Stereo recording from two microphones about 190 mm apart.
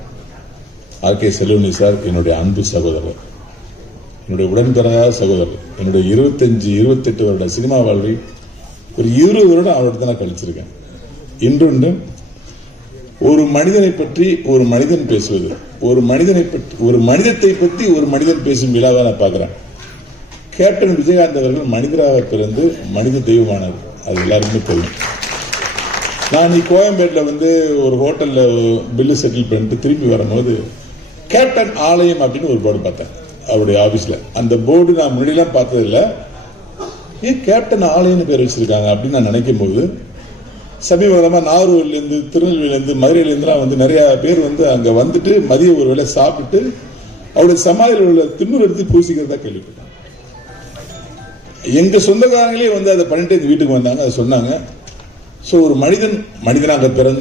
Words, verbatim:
R K Selvamani sir என்னுடைய அன்பு சகோதரர், என்னுடைய உடன்பிறந்த சகோதரர். என்னுடைய இருபத்தஞ்சு இருபத்தெட்டு வருட சினிமா வாழ்வை ஒரு இருபது வருடம் அவர்கிட்ட தான் கழிச்சிருக்கேன். இன்றொன்று ஒரு மனிதனை பற்றி ஒரு மனிதன் பேசுவது, ஒரு மனிதனை பற்றி ஒரு மனிதத்தை பற்றி ஒரு மனிதன் பேசும் விழாவை நான் பார்க்கிறேன். கேப்டன் விஜயகாந்த் அவர்கள் மனிதராக பிறந்து மனித தெய்வமானார், அது எல்லாருக்குமே தெரியும். நான் கோயம்பேட்டில் வந்து ஒரு ஹோட்டல்ல பில்லு செட்டில் பண்ணிட்டு திரும்பி வரும்போது கேப்டன் ஆலயம் அப்படின்னு ஒரு போர்டு பார்த்தேன் அவருடைய ஆபீஸ்ல. அந்த போர்டு நான் முன்னாடிலாம் பார்த்தது இல்லை. ஏன் கேப்டன் ஆலயம்னு பேர் வச்சிருக்காங்க அப்படின்னு நான் நினைக்கும் போது சமீபமாக நாகூர்லேருந்து திருநெல்வேலியிலேருந்து மதுரையிலேருந்துலாம் வந்து நிறைய பேர் வந்து அங்கே வந்துட்டு மதிய ஒரு வேளை சாப்பிட்டு அவருடைய சமாதியில் உள்ள திண்ணூர் எடுத்து பூசிக்கிறதா கேள்விப்பட்டாங்க. எங்க சொந்தக்காரங்களே வந்து அதை பண்ணிட்டு வீட்டுக்கு வந்தாங்க, அதை சொன்னாங்க. ஸோ ஒரு மனிதன் மனிதனாக பிறந்து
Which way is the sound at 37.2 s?
35° left (ahead or behind).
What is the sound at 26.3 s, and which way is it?
Speech, 35° left (ahead or behind).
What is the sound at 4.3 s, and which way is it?
Speech, 35° left (ahead or behind).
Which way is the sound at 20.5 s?
35° left (ahead or behind).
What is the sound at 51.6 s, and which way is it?
A man's voice, 35° left (ahead or behind).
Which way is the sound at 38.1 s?
35° left (ahead or behind).